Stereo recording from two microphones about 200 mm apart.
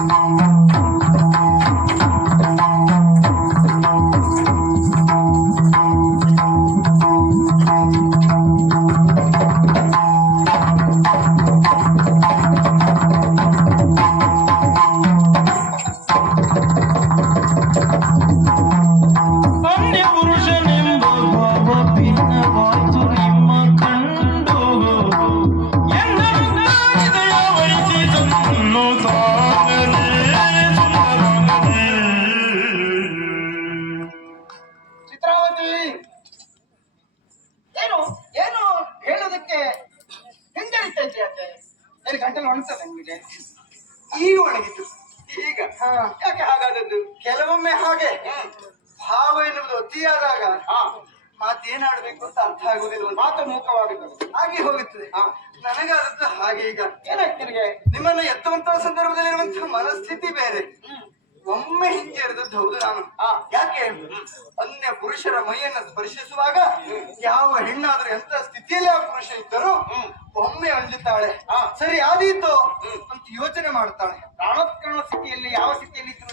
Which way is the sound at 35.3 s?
30° right (ahead or behind).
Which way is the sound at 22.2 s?
30° right (ahead or behind).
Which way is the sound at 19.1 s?
30° right (ahead or behind).